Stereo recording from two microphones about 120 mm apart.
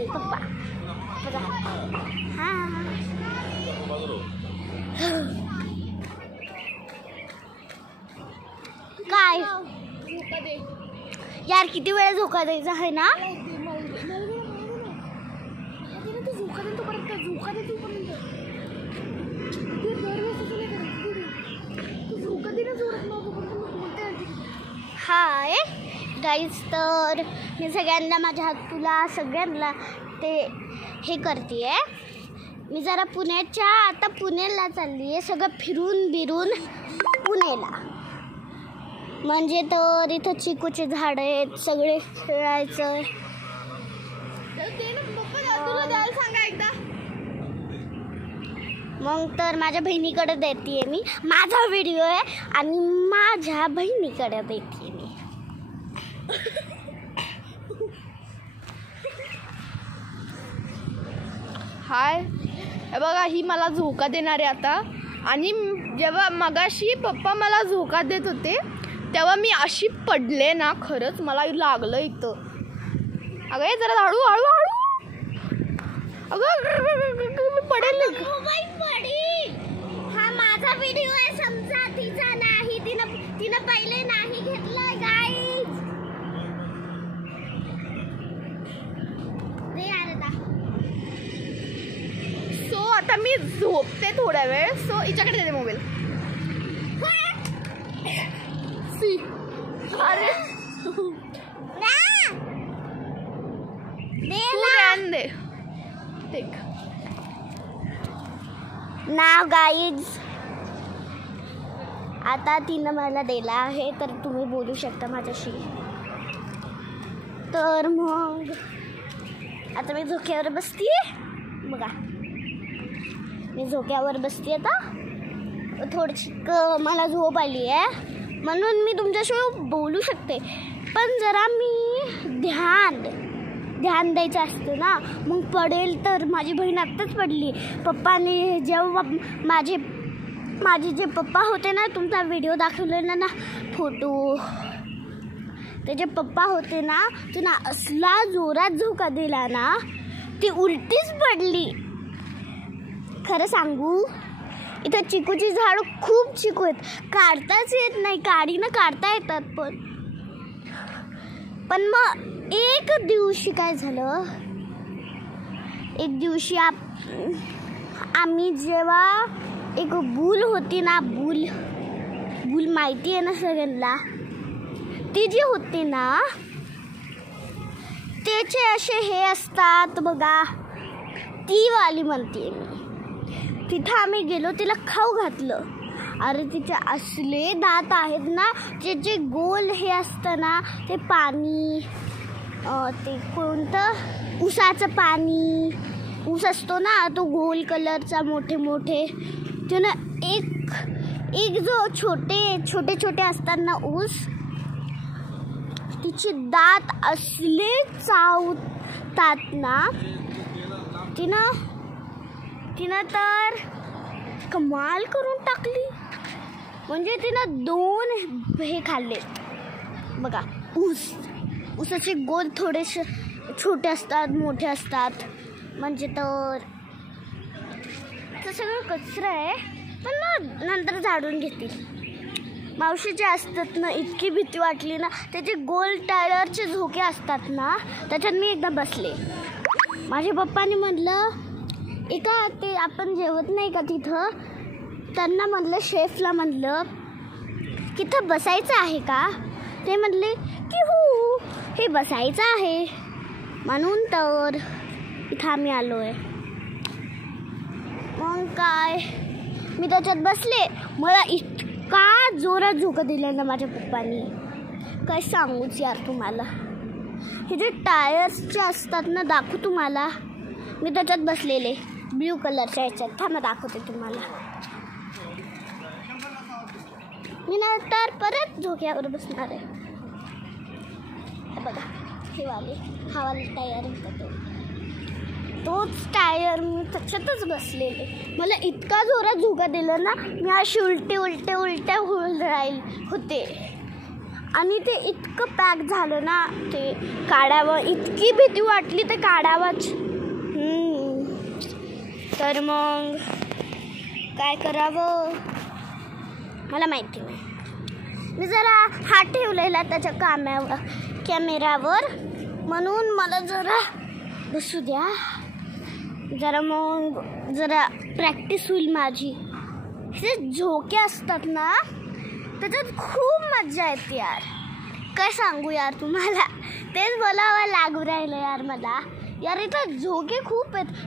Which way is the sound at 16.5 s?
5° right (ahead or behind).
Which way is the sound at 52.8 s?
30° left (ahead or behind).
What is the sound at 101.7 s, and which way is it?
Cat, 20° right (ahead or behind).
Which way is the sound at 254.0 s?
15° left (ahead or behind).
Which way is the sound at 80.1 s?
40° left (ahead or behind).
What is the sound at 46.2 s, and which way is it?
Music, 80° right.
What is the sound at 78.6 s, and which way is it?
Children playing, 65° left (ahead or behind).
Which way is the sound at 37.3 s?
25° left (ahead or behind).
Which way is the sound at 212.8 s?
Centre (ahead or behind).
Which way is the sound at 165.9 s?
Centre (ahead or behind).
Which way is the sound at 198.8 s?
Centre (ahead or behind).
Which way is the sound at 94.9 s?
25° right (ahead or behind).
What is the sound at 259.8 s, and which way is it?
A woman's voice, 35° left (ahead or behind).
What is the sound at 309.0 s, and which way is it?
A woman's voice, 15° right (ahead or behind).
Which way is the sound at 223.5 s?
15° left (ahead or behind).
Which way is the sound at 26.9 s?
30° left (ahead or behind).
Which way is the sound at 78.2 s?
45° left (ahead or behind).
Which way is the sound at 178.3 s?
5° right (ahead or behind).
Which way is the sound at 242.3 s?
30° left (ahead or behind).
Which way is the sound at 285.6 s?
15° left (ahead or behind).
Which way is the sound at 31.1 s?
5° right (ahead or behind).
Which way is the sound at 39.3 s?
45° left (ahead or behind).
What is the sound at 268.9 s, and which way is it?
A woman's voice, 10° left (ahead or behind).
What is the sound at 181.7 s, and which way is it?
Speech, 5° left (ahead or behind).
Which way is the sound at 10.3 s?
50° right (ahead or behind).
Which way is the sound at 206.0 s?
20° right (ahead or behind).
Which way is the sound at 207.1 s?
15° left (ahead or behind).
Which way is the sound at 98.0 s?
90° left.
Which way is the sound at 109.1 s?
15° left (ahead or behind).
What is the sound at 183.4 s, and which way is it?
A woman's voice, 10° left (ahead or behind).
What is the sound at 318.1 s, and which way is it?
A woman's voice, 10° right (ahead or behind).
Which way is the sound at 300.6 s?
20° left (ahead or behind).